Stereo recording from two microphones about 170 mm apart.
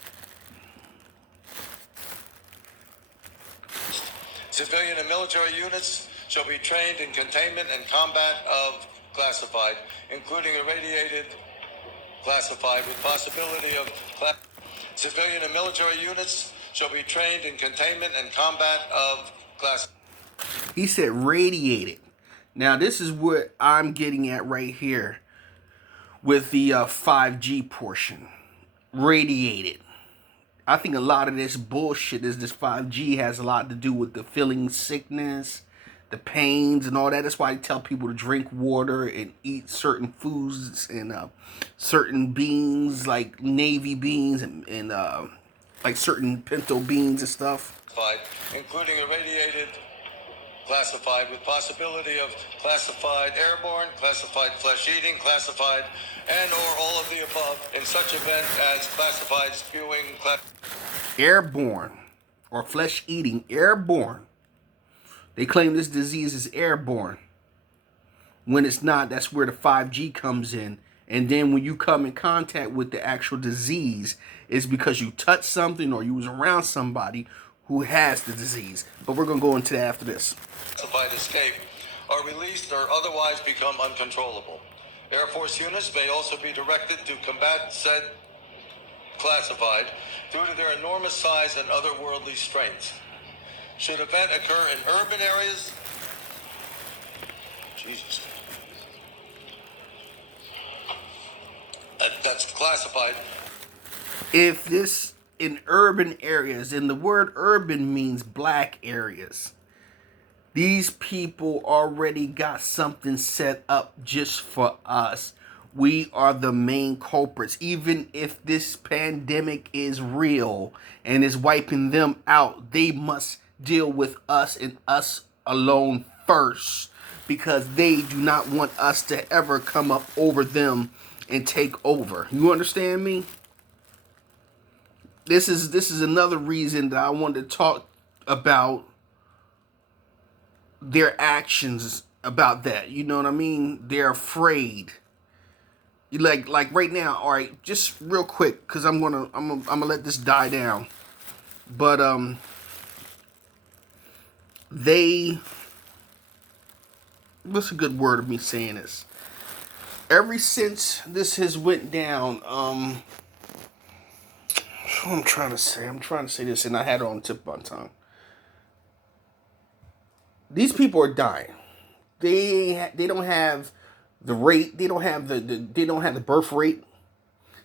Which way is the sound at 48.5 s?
45° left (ahead or behind).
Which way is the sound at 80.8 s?
40° left (ahead or behind).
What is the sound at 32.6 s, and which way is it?
Speech, 35° right (ahead or behind).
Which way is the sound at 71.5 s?
35° right (ahead or behind).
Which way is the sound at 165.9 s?
Centre (ahead or behind).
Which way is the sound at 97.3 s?
45° left (ahead or behind).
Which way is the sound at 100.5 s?
45° left (ahead or behind).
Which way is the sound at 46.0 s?
15° right (ahead or behind).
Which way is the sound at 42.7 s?
35° right (ahead or behind).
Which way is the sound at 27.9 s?
10° right (ahead or behind).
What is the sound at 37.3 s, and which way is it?
Speech, 35° right (ahead or behind).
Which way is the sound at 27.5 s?
30° right (ahead or behind).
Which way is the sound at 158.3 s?
30° right (ahead or behind).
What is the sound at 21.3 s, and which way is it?
Speech, 40° right (ahead or behind).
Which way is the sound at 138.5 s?
30° right (ahead or behind).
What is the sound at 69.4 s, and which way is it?
Speech, 35° right (ahead or behind).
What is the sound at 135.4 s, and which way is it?
Speech, 30° right (ahead or behind).